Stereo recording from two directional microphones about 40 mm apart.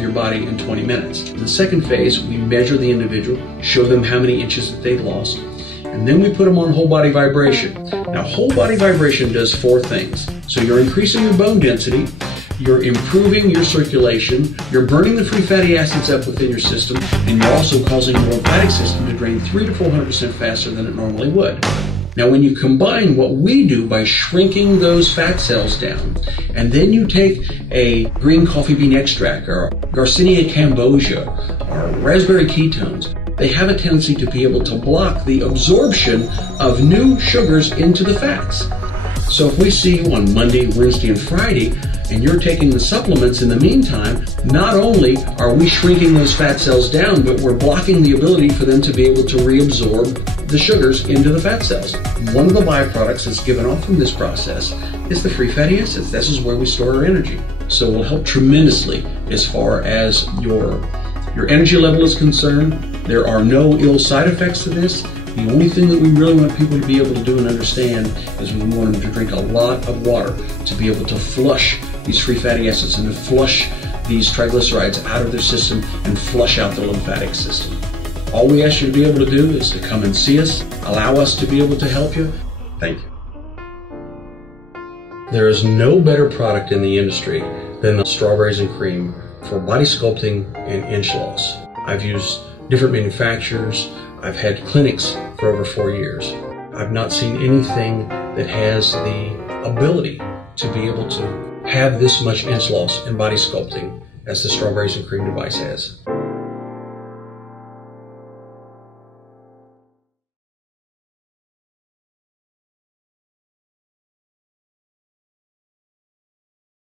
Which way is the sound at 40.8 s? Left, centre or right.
Right.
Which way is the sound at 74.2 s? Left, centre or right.
Right.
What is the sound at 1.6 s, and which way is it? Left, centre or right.
Speech, right.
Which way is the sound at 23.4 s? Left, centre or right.
Right.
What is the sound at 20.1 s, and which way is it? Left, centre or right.
Speech, right.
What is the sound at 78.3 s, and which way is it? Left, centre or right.
Speech, right.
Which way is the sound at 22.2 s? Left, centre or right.
Right.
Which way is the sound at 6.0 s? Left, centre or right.
Right.